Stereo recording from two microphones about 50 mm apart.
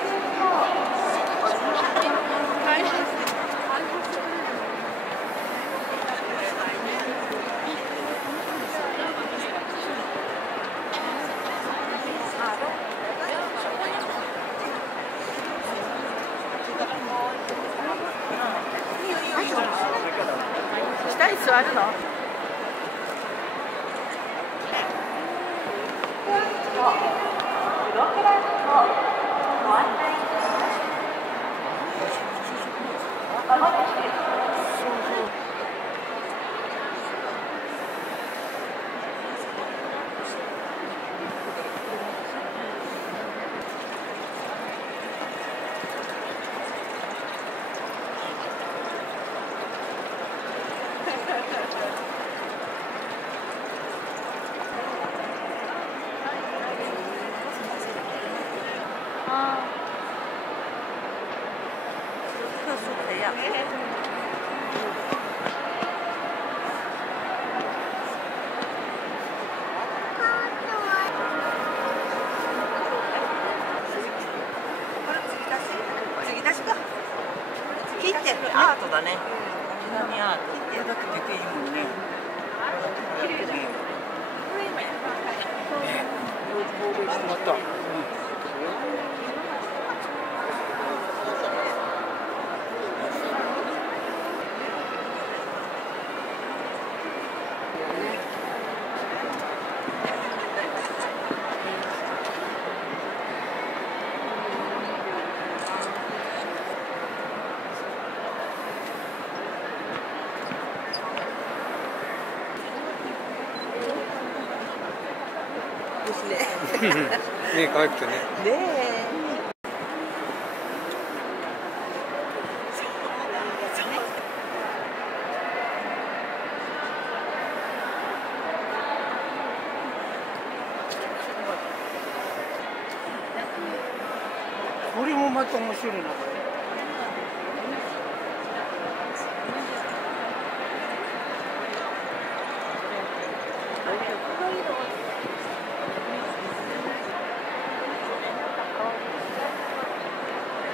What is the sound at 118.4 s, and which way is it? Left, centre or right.
Speech, right.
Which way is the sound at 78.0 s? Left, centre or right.
Right.